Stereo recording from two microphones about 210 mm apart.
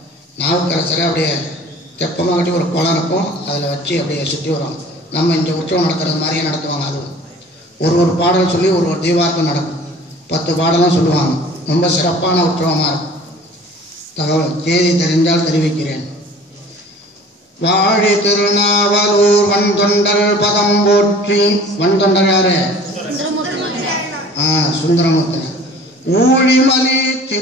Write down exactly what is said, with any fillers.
நாவுக்கரசரை அப்படியே தெப்பமாக கட்டி ஒரு குளம் இருக்கும், அதில் வச்சு அப்படியே சுற்றி வரும். நம்ம இங்கே உற்சவம் நடத்துறது மாதிரியே நடத்துவாங்க. அதுவும் ஒரு ஒரு பாடல் சொல்லி ஒரு ஒரு தீபார்த்தம் நடக்கும். பத்து பாடலாம் சொல்லுவாங்க. ரொம்ப சிறப்பான உற்சவமாக இருக்கும். தகவல் தேதி தெரிந்தால் தெரிவிக்கிறேன். வாழி திருநாவலூர் வன் தொண்டர் பதம் போற்றி. வன் தொண்டர் யாரு? ஆ சுந்தரமூர்த்தி. ஊழிமலி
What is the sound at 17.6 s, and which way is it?
Mantra, 55° left (ahead or behind).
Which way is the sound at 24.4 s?
55° left (ahead or behind).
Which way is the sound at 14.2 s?
55° left (ahead or behind).